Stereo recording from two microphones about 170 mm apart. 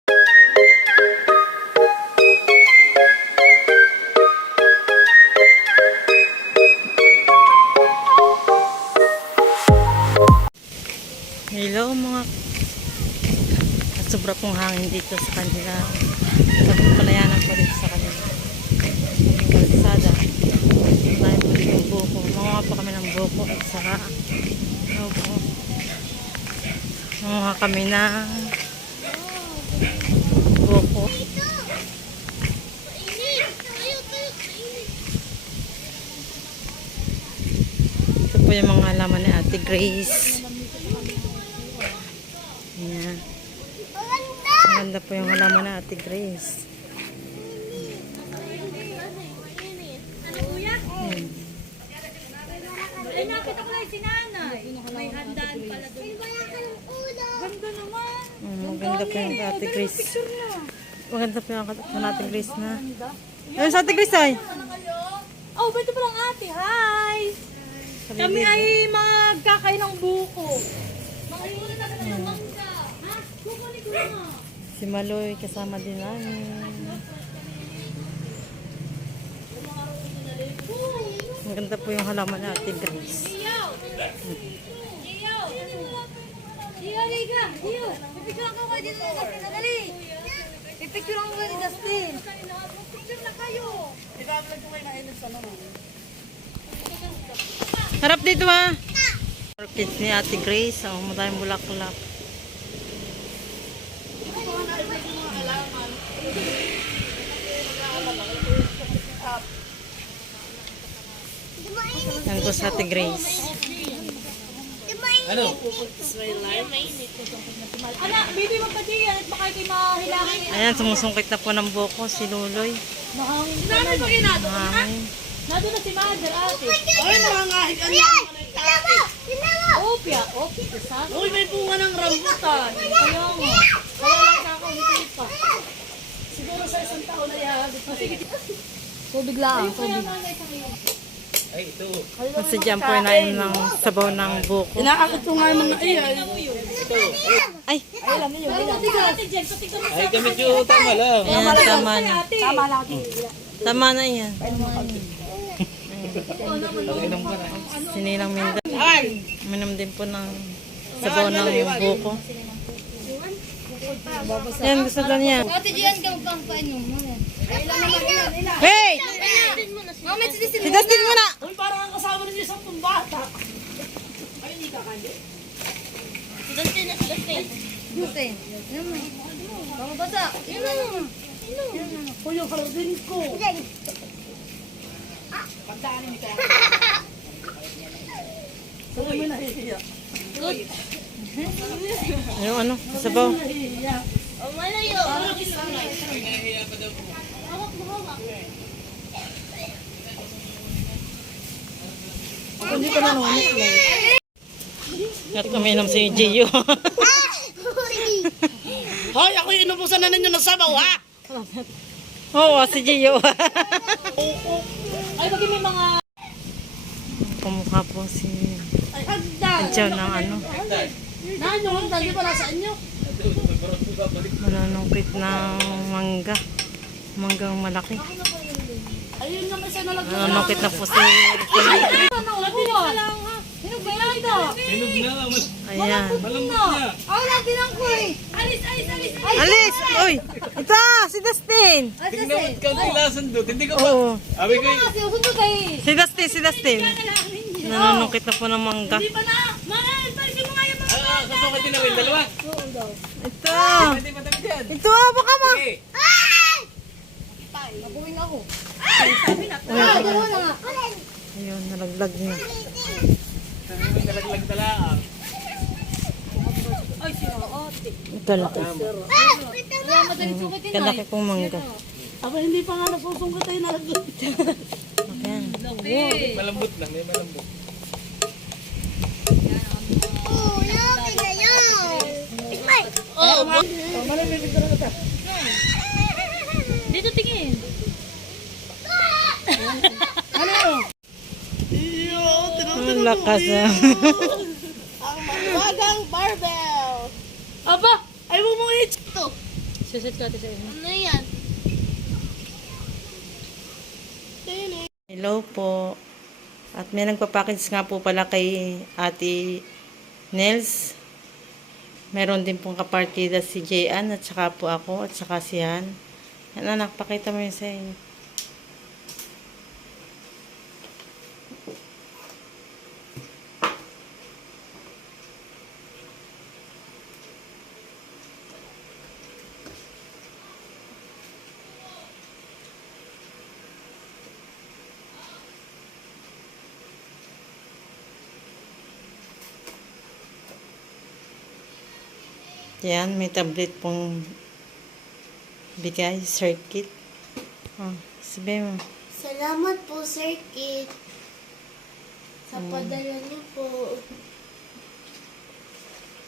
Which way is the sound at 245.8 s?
Centre (ahead or behind).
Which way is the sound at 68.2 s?
40° right (ahead or behind).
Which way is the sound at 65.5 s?
20° left (ahead or behind).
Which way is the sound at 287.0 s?
80° left.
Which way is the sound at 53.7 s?
75° right (ahead or behind).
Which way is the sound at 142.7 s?
5° right (ahead or behind).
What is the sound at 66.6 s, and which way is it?
Speech, centre (ahead or behind).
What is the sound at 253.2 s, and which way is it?
Speech, 5° right (ahead or behind).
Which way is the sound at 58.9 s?
30° right (ahead or behind).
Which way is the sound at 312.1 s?
Centre (ahead or behind).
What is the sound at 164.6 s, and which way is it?
Speech, centre (ahead or behind).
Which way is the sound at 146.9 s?
40° right (ahead or behind).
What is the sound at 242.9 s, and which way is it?
Speech, 5° left (ahead or behind).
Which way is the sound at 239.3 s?
10° right (ahead or behind).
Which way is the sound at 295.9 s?
15° left (ahead or behind).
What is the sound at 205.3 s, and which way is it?
Speech, 5° left (ahead or behind).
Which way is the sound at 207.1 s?
25° left (ahead or behind).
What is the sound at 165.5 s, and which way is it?
Speech, 40° left (ahead or behind).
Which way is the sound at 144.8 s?
30° left (ahead or behind).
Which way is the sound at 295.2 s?
Centre (ahead or behind).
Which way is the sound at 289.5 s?
90° left.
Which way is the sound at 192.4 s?
Centre (ahead or behind).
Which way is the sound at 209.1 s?
45° left (ahead or behind).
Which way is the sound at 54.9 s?
50° right (ahead or behind).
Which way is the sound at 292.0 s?
90° left.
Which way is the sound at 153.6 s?
5° right (ahead or behind).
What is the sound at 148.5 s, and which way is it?
A child's voice, 50° right (ahead or behind).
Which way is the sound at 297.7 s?
75° left (ahead or behind).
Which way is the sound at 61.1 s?
15° left (ahead or behind).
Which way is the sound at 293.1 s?
5° left (ahead or behind).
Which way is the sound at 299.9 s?
85° left.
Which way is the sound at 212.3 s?
5° left (ahead or behind).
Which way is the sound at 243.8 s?
10° right (ahead or behind).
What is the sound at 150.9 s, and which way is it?
Speech, 35° left (ahead or behind).